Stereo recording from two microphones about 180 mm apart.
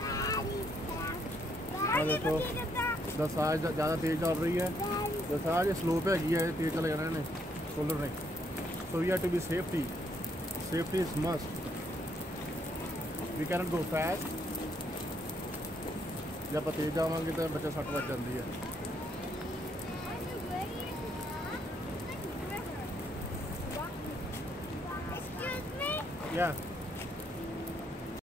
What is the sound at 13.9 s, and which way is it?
Speech, 15° right (ahead or behind).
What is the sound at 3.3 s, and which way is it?
Speech, 15° right (ahead or behind).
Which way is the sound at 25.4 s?
10° left (ahead or behind).